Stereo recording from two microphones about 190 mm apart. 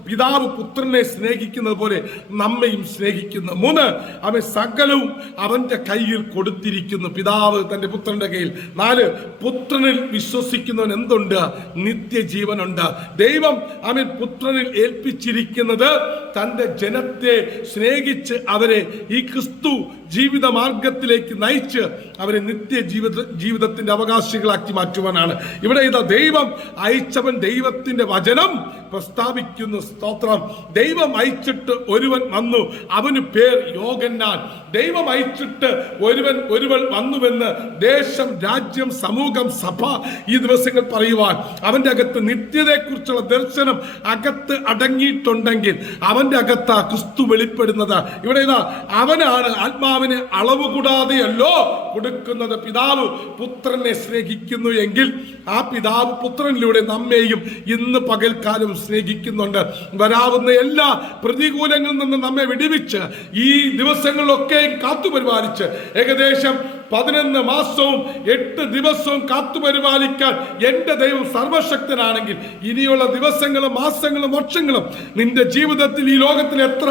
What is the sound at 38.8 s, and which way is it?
Speech, 15° right (ahead or behind).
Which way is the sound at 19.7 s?
15° right (ahead or behind).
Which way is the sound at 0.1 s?
10° right (ahead or behind).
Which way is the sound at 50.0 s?
Centre (ahead or behind).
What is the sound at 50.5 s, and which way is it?
Speech, 15° right (ahead or behind).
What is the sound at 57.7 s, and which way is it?
A man's voice, 15° right (ahead or behind).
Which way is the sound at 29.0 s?
15° right (ahead or behind).